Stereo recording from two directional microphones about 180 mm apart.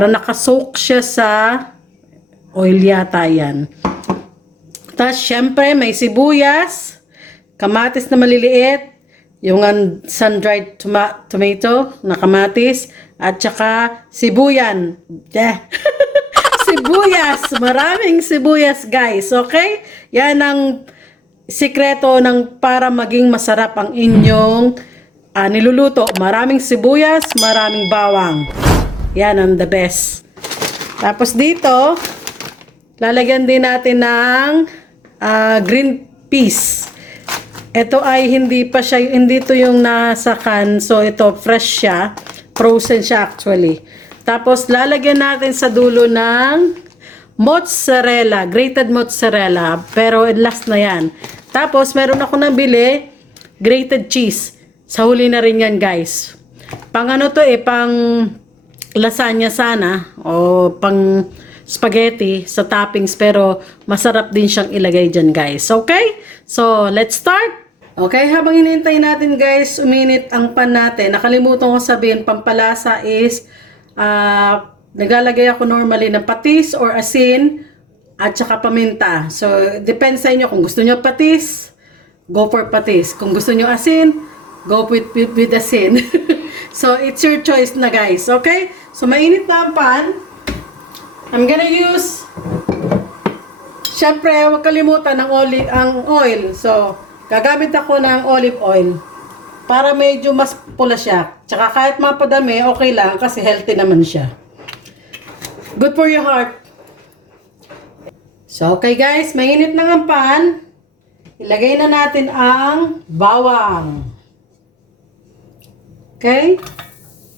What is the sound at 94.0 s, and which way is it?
Speech, 60° right (ahead or behind).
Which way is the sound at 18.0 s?
10° right (ahead or behind).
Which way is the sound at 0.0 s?
10° right (ahead or behind).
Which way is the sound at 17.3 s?
Centre (ahead or behind).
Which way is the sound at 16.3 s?
Centre (ahead or behind).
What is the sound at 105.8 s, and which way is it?
Speech, 45° right (ahead or behind).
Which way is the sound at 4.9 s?
10° right (ahead or behind).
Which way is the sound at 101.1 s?
35° right (ahead or behind).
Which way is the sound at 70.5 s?
55° right (ahead or behind).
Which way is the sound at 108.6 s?
45° right (ahead or behind).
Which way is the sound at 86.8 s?
60° right (ahead or behind).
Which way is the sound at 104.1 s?
35° right (ahead or behind).